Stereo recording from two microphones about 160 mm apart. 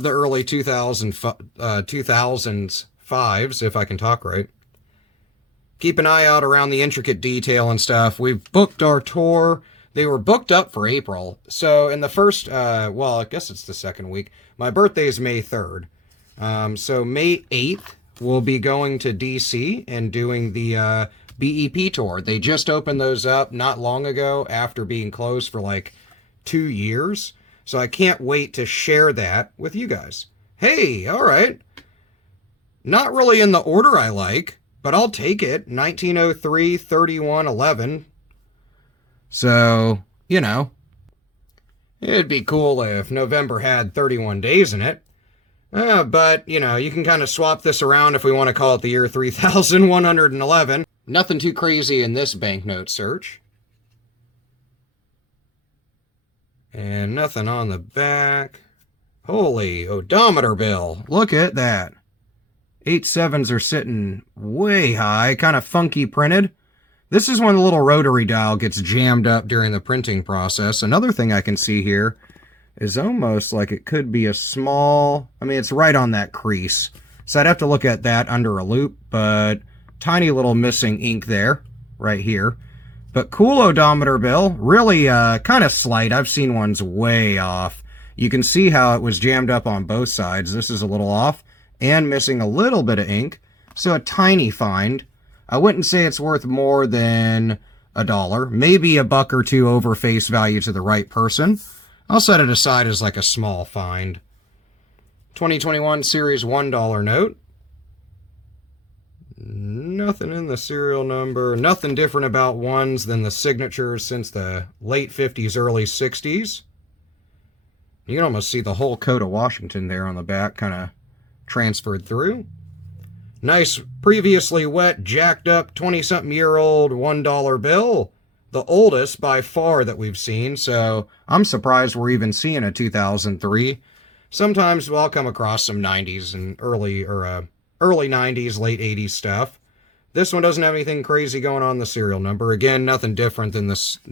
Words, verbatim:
the early two thousand, uh, two thousands fives, if I can talk right. Keep an eye out around the intricate detail and stuff. We've booked our tour. They were booked up for April. So in the first, uh, well, I guess it's the second week. My birthday is May third. Um, so May eighth, we'll be going to D C and doing the uh, B E P tour. They just opened those up not long ago after being closed for like two years. So I can't wait to share that with you guys. Hey, all right. Not really in the order I like, but I'll take it. nineteen oh three, thirty-one eleven. So, you know, it'd be cool if November had thirty-one days in it. Uh, but, you know, you can kind of swap this around if we want to call it the year three thousand one hundred eleven. Nothing too crazy in this banknote search. And nothing on the back. Holy odometer bill. Look at that. Eight sevens are sitting way high, kind of funky printed. This is when the little rotary dial gets jammed up during the printing process. Another thing I can see here is almost like it could be a small, I mean, it's right on that crease. So I'd have to look at that under a loop, but tiny little missing ink there, right here. But cool odometer bill, really uh, kind of slight. I've seen ones way off. You can see how it was jammed up on both sides. This is a little off and missing a little bit of ink. So a tiny find. I wouldn't say it's worth more than a dollar. Maybe a buck or two over face value to the right person. I'll set it aside as like a small find. twenty twenty-one Series one dollar note. Nothing in the serial number. Nothing different about ones than the signatures since the late fifties, early sixties. You can almost see the whole coat of Washington there on the back, kind of transferred through. Nice, previously wet, jacked up, twenty-something year old one dollar bill. The oldest by far that we've seen, so I'm surprised we're even seeing a two thousand three. Sometimes I'll come across some nineties and early, or uh, early nineties, late eighties stuff. This one doesn't have anything crazy going on in the serial number. Again, nothing different than this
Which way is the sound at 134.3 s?
45° left (ahead or behind).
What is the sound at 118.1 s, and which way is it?
Speech, 45° left (ahead or behind).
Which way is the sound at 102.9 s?
35° left (ahead or behind).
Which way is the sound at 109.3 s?
50° left (ahead or behind).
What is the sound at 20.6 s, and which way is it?
Speech, 45° left (ahead or behind).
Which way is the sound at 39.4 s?
15° left (ahead or behind).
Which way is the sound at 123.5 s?
40° left (ahead or behind).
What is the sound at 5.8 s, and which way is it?
Speech, 40° left (ahead or behind).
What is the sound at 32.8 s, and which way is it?
Speech, 40° left (ahead or behind).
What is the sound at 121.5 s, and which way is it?
Speech, 25° left (ahead or behind).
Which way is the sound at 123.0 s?
40° left (ahead or behind).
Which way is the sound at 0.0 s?
35° left (ahead or behind).